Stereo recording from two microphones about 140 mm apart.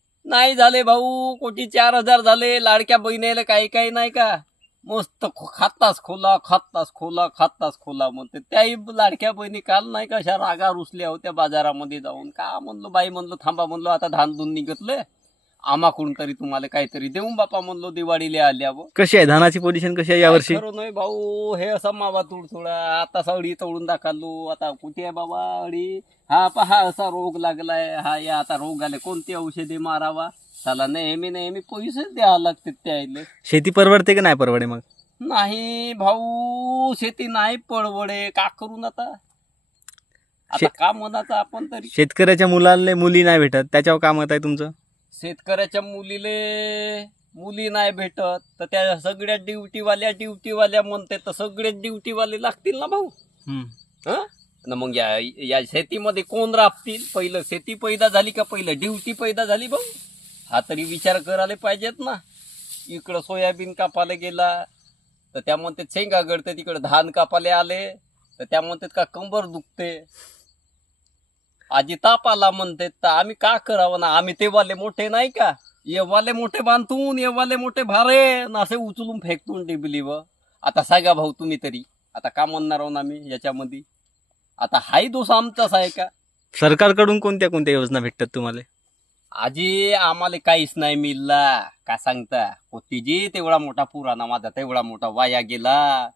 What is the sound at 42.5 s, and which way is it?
A man's voice, 30° right (ahead or behind).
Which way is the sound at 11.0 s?
10° left (ahead or behind).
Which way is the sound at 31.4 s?
30° right (ahead or behind).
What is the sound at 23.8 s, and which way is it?
Speech, 20° left (ahead or behind).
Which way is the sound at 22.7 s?
50° right (ahead or behind).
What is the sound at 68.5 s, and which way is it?
A man's voice, 5° left (ahead or behind).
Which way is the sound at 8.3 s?
35° right (ahead or behind).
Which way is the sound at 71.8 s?
Centre (ahead or behind).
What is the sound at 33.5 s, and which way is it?
Speech, 15° right (ahead or behind).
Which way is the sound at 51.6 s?
40° right (ahead or behind).